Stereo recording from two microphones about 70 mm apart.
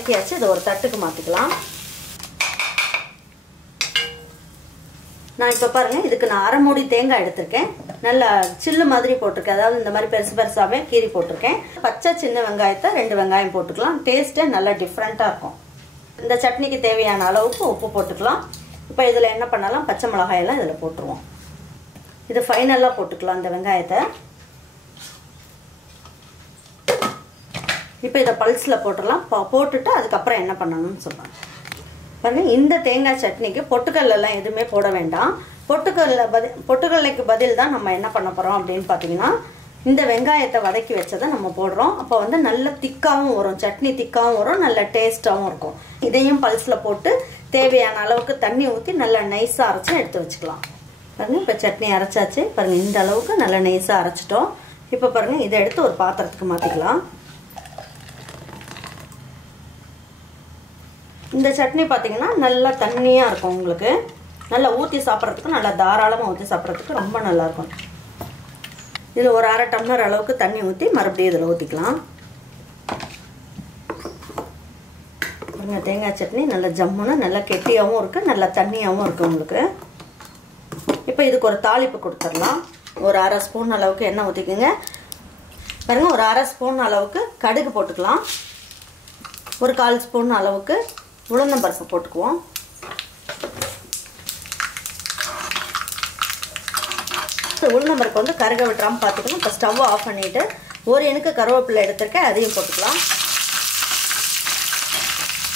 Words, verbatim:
வச்சு இதை ஒரு தட்டுக்கு மாற்றிக்கலாம். நான் இப்போ பாருங்கள், இதுக்கு நான் அரை மூடி தேங்காய் எடுத்திருக்கேன். நல்லா சில்லு மாதிரி போட்டிருக்கேன், அதாவது இந்த மாதிரி பெருசு பெருசாகவே கீரி போட்டிருக்கேன். பச்சை சின்ன வெங்காயத்தை ரெண்டு வெங்காயம் போட்டுக்கலாம். டேஸ்ட்டே நல்லா டிஃப்ரெண்ட்டாக இருக்கும். இந்த சட்னிக்கு தேவையான அளவுக்கு உப்பு போட்டுக்கலாம். இப்போ இதில் என்ன பண்ணலாம், பச்சை மிளகாயெல்லாம் இதில் போட்டுருவோம். இது ஃபைனலாக போட்டுக்கலாம் இந்த வெங்காயத்தை. இப்போ இதை பல்ஸில் போட்டுடலாம். போட்டுட்டு அதுக்கப்புறம் என்ன பண்ணணும்னு சொல்கிறேன். பாருங்க, இந்த தேங்காய் சட்னிக்கு பொட்டுக்கல்லாம் எதுவுமே போட வேண்டாம். பொட்டுக்கல்ல பதில் பொட்டுக்கல்லைக்கு பதில் தான் நம்ம என்ன பண்ண போகிறோம் அப்படின்னு பார்த்தீங்கன்னா, இந்த வெங்காயத்தை வதக்கி வச்சதை நம்ம போடுறோம். அப்போ வந்து நல்ல திக்காகவும் வரும், சட்னி திக்காகவும் வரும், நல்ல டேஸ்ட்டாகவும் இருக்கும். இதையும் பல்ஸில் போட்டு தேவையான அளவுக்கு தண்ணி ஊற்றி நல்லா நைஸாக அரைச்சி எடுத்து வச்சுக்கலாம். பாருங்கள், இப்போ சட்னி அரைச்சாச்சு. பாருங்கள், இந்த அளவுக்கு நல்லா நைஸாக அரைச்சிட்டோம். இப்போ பாருங்கள், இதை எடுத்து ஒரு பாத்திரத்துக்கு மாற்றிக்கலாம். இந்த சட்னி பார்த்தீங்கன்னா நல்லா தண்ணியாக இருக்கும், உங்களுக்கு நல்லா ஊற்றி சாப்பிட்றதுக்கு, நல்லா தாராளமாக ஊற்றி சாப்பிட்றதுக்கு ரொம்ப நல்லாயிருக்கும். இதில் ஒரு அரை டம்ளர் அளவுக்கு தண்ணி ஊற்றி மறுபடியும் இதில் ஊற்றிக்கலாம். தேங்காய் சட்னி நல்லா ஜம்முன்னு நல்லா கெட்டியாகவும் இருக்குது, நல்லா தண்ணியாகவும் இருக்குது உங்களுக்கு. இப்போ இதுக்கு ஒரு தாளிப்பு கொடுத்துடலாம். ஒரு அரை ஸ்பூன் அளவுக்கு எண்ணெய் ஊற்றிக்குங்க. பாருங்கள், ஒரு அரை ஸ்பூன் அளவுக்கு கடுகு போட்டுக்கலாம். ஒரு கால் ஸ்பூன் அளவுக்கு உளுந்தம்பருப்பு போட்டுக்குவோம். உளுந்தம்பருப்பு வந்து கருக விட்டுறாமல் பார்த்துக்கணும். இப்போ ஸ்டவ் ஆஃப் பண்ணிவிட்டு ஒரு எனக்கு கருவேப்பிலை எடுத்துருக்கேன், அதையும் போட்டுக்கலாம்.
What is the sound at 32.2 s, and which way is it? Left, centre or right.
Speech, left.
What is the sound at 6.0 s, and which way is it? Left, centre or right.
A woman's voice, left.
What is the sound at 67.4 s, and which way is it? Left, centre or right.
Drip, centre.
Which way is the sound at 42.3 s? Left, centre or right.
Left.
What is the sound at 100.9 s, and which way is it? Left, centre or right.
Speech, left.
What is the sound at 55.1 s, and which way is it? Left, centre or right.
Speech, left.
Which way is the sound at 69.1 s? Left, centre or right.
Left.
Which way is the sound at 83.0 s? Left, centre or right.
Left.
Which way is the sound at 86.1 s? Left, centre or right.
Left.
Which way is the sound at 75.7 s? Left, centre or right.
Left.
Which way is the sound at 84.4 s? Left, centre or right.
Left.